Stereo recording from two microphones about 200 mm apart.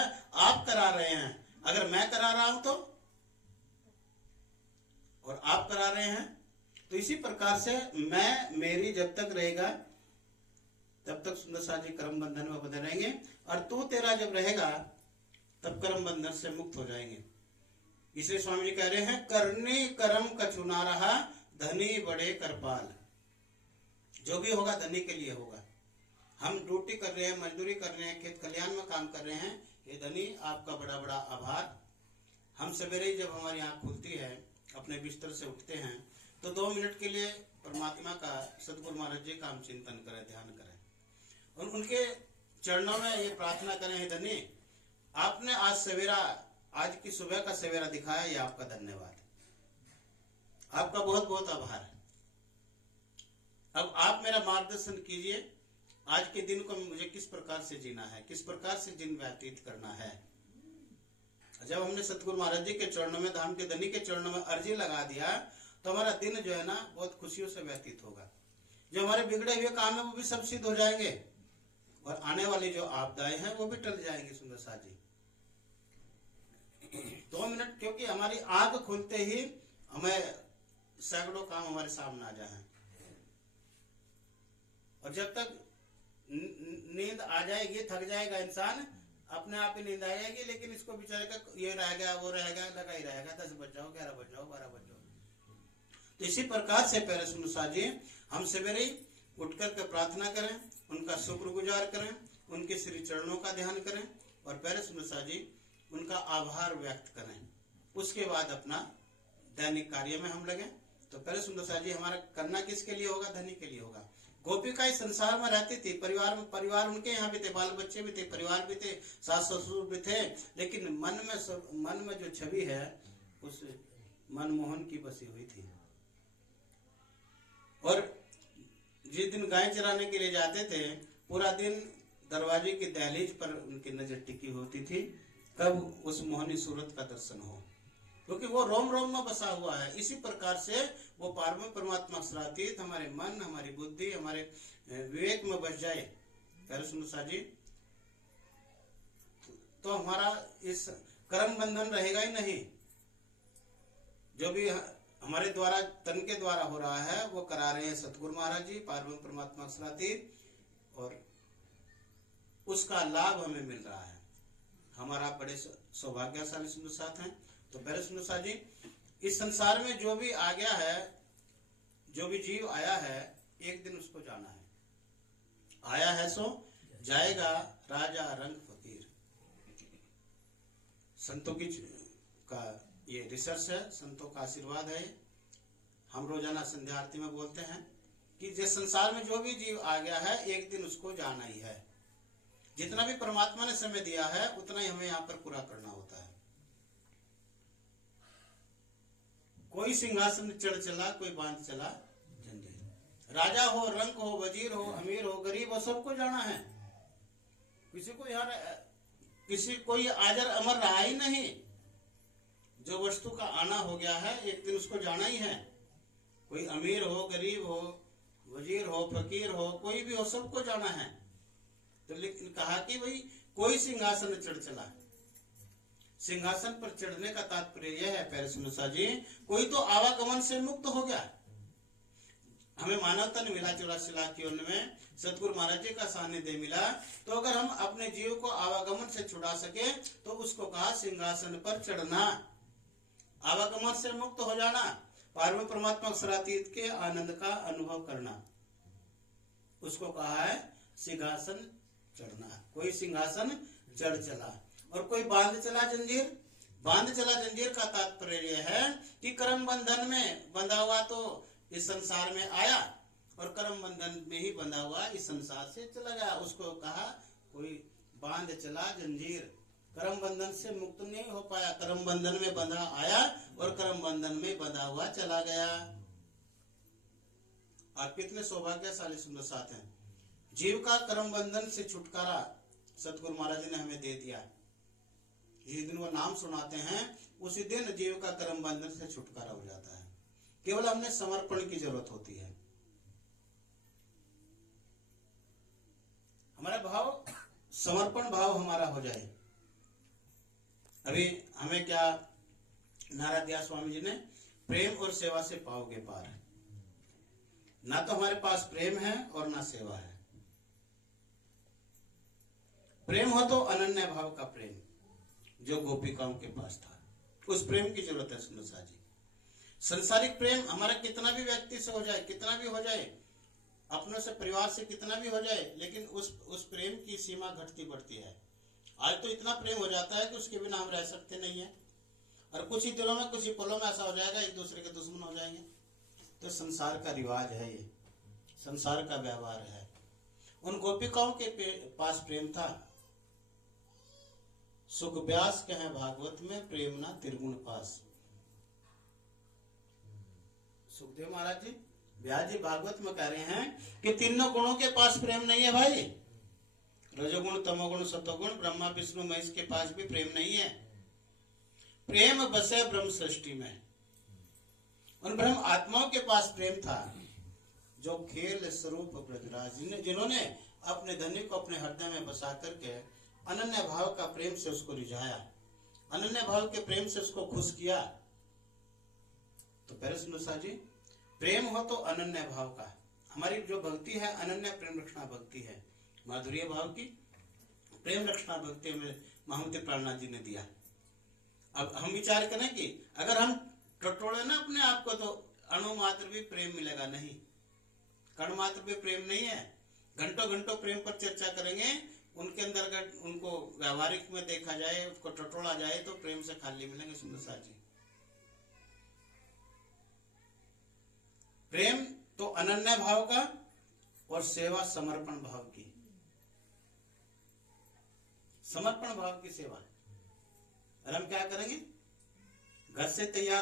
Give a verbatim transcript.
आप करा रहे हैं, अगर मैं करा रहा हूं तो, और आप करा रहे हैं तो इसी प्रकार से मैं मेरी जब तक रहेगा तब तक सुंदर साथ जी कर्म बंधन में बंधे रहेंगे, और तू तेरा जब रहेगा तब कर्म बंधन से मुक्त हो जाएंगे। इसलिए स्वामी जी कह रहे हैं करनी कर्म कछु ना रहा, धनी बड़े करपाल। जो भी होगा धनी के लिए होगा। हम ड्यूटी कर रहे हैं, मजदूरी कर रहे हैं, खेत खलियान में काम कर रहे हैं, ये धनी आपका बड़ा बड़ा आभार। हम सवेरे ही जब हमारी आंख खुलती है, अपने बिस्तर से उठते हैं, तो दो मिनट के लिए परमात्मा का, सतगुरु महाराज जी का हम चिंतन करें, ध्यान करें, और उनके चरणों में ये प्रार्थना करें, हे धनी आपने आज सवेरा, आज की सुबह का सवेरा दिखाया, ये आपका धन्यवाद, आपका बहुत बहुत आभार। अब आप मेरा मार्गदर्शन कीजिए, आज के दिन को मुझे किस प्रकार से जीना है, किस प्रकार से दिन व्यतीत करना है। जब हमने सतगुरु महाराज जी के चरणों में, धाम के धनी के चरणों में अर्जी लगा दिया, तो हमारा दिन जो है ना बहुत खुशियों से व्यतीत होगा। जो हमारे बिगड़े हुए काम है वो भी सब सिद्ध हो जाएंगे, और आने वाली जो आपदाएं हैं वो भी टल जाएंगी। सुंदर साथ जी दो मिनट, क्योंकि हमारी आंख खुलते ही हमें सैकड़ों काम हमारे सामने आ जाए, और जब तक नींद आ जाएगी, थक जाएगा इंसान, अपने आप ही नींद आ जाएगी, लेकिन इसको बेचारे का ये रह गया, वो रह गया, लगा ही रहेगा, दस बज जाओ, ग्यारह बज जाओ, बारह बज जाओ। तो इसी प्रकार से प्यारे सुंदर साथ जी हम सवेरे उठ करके प्रार्थना करें, उनका शुक्रगुजार करें, उनके श्री चरणों का ध्यान करें, और प्यारे सुंदर साथ जी उनका आभार व्यक्त करें। उसके बाद अपना दैनिक कार्य में हम लगे। तो प्यारे सुंदर साथ जी हमारा करना किसके लिए होगा? धनी के लिए होगा। गोपिका इस संसार में रहती थी, परिवार में, परिवार उनके यहाँ भी थे, बाल बच्चे भी थे, परिवार भी थे, सास ससुर भी थे, लेकिन मन में मन में जो छवि है उस मनमोहन की बसी हुई थी। और जिस दिन गाय चराने के लिए जाते थे, पूरा दिन दरवाजे की दहलीज पर उनकी नजर टिकी होती थी, कब उस मोहनी सूरत का दर्शन हो, क्योंकि वो रोम रोम में बसा हुआ है। इसी प्रकार से वो पारम परमात्मा सरातीत हमारे मन, हमारी बुद्धि, हमारे विवेक में बस जाए प्यारे सुंदर साथ जी, तो हमारा इस कर्म बंधन रहेगा ही नहीं। जो भी हमारे द्वारा, तन के द्वारा हो रहा है, वो करा रहे हैं सतगुरु महाराज जी, पारम परमात्मा सरातीत, और उसका लाभ हमें मिल रहा है। हमारा बड़े सौभाग्यशाली सुंदर साथ हैं। तो प्यारे सुंदर साथ जी इस संसार में जो भी आ गया है, जो भी जीव आया है, एक दिन उसको जाना है। आया है सो जाएगा, राजा रंग फकीर। संतों की का ये रिसर्च है, संतों का आशीर्वाद है। हम रोजाना संध्या आरती में बोलते हैं कि जिस संसार में जो भी जीव आ गया है, एक दिन उसको जाना ही है। जितना भी परमात्मा ने समय दिया है, उतना ही हमें यहाँ पर पूरा करना होता है। कोई सिंहासन चढ़ चला, कोई बांध चला जंजीर। राजा हो, रंक हो, वजीर हो, अमीर हो, गरीब हो, सबको जाना है। किसी को यार किसी कोई आजर अमर रहा ही नहीं। जो वस्तु का आना हो गया है, एक दिन उसको जाना ही है। कोई अमीर हो, गरीब हो, वजीर हो, फकीर हो, कोई भी हो, सबको जाना है। तो लेकिन कहा कि भाई कोई सिंहासन चढ़ चला है। सिंहासन पर चढ़ने का तात्पर्य यह है प्यारे सुनसा जी, कोई तो आवागमन से मुक्त हो गया। हमें मानवता ने मिला चौरासी लाख योनि में, सतगुरु महाराज जी का सानिध्य मिला। तो अगर हम अपने जीव को आवागमन से छुड़ा सके तो उसको कहा सिंहासन पर चढ़ना, आवागमन से मुक्त हो जाना, पारम परमात्मा अक्षरातीत के आनंद का अनुभव करना, उसको कहा है सिंहासन चढ़ना। कोई सिंहासन चढ़ चला और कोई बांध चला जंजीर। बांध चला जंजीर का तात्पर्य यह है कि कर्म बंधन में बंधा हुआ तो इस संसार में आया और कर्म बंधन में ही बंधा हुआ इस संसार से चला गया, उसको कहा कोई बांध चला जंजीर। कर्म बंधन से मुक्त नहीं हो पाया, कर्म बंधन में बंधा आया और कर्म बंधन में बंधा हुआ चला गया। आप कितने सौभाग्यशाली सुंदर साथ हैं। जीव का कर्म बंधन से छुटकारा सतगुरु महाराज ने हमें दे दिया। जिस दिन वो नाम सुनाते हैं उसी दिन जीव का कर्म बंधन से छुटकारा हो जाता है। केवल हमने समर्पण की जरूरत होती है। हमारा भाव समर्पण भाव हमारा हो जाए। अभी हमें क्या नारा दिया स्वामी जी ने, प्रेम और सेवा से पाओगे पार। ना तो हमारे पास प्रेम है और ना सेवा है। प्रेम हो तो अनन्य भाव का प्रेम जो गोपिकाओं के पास था, उस प्रेम की जरूरत है सुनसा जी। संसारिक प्रेम हमारा कितना भी व्यक्ति से हो जाए, कितना भी हो जाए, अपनों से परिवार से कितना भी हो जाए, लेकिन उस उस प्रेम की सीमा घटती बढ़ती है। आज तो इतना प्रेम हो जाता है कि उसके बिना हम रह सकते नहीं है, और कुछ ही दिनों में कुछ ही पलों में ऐसा हो जाएगा एक दूसरे के दुश्मन हो जाएंगे। तो संसार का रिवाज है, ये संसार का व्यवहार है। उन गोपिकाओं के पास प्रेम था। सुख व्यास कहे भागवत में, प्रेम ना त्रिगुण पास। सुखदेव महाराज जी व्यास जी भागवत में कह रहे हैं कि तीनों गुणों के पास प्रेम नहीं है भाई। रजोगुण, तमोगुण, सतोगुण, ब्रह्मा विष्णु महेश के पास भी प्रेम नहीं है। प्रेम बसे ब्रह्म सृष्टि में। उन ब्रह्म आत्माओं के पास प्रेम था जो खेल स्वरूप ब्रजराज, जिन्होंने अपने धनी को अपने हृदय में बसा करके अनन्य भाव का प्रेम से उसको रिझाया, अनन्य भाव के प्रेम से उसको खुश किया। तो पहले सुनसा जी, प्रेम हो तो अनन्य भाव का। हमारी जो भक्ति है अनन्य प्रेम रक्षणा भक्ति है, माधुर्य भाव की प्रेम रक्षणा भक्ति में महामती प्राणनाथ जी ने दिया। अब हम विचार करें कि अगर हम टटोले ना अपने आप को तो अणु मात्र भी प्रेम मिलेगा नहीं, कण मात्र भी प्रेम नहीं है। घंटों घंटों प्रेम पर चर्चा करेंगे, उनके अंदर अगर उनको व्यावहारिक में देखा जाए, उसको टटोला जाए तो प्रेम से खाली मिलेंगे सुंदर साथ जी। प्रेम तो अनन्य भाव का और सेवा समर्पण भाव की, समर्पण भाव की सेवा। और हम क्या करेंगे, घर से तैयार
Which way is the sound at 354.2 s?
15° right (ahead or behind).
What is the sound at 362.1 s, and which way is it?
A man's voice, 65° right (ahead or behind).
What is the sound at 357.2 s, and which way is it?
A man's voice, 60° right (ahead or behind).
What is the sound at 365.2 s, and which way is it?
A man's voice, 65° right (ahead or behind).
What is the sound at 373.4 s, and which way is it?
A man's voice, 15° left (ahead or behind).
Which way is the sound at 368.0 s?
55° right (ahead or behind).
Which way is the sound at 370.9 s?
10° right (ahead or behind).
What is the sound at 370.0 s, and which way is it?
A man's voice, 35° right (ahead or behind).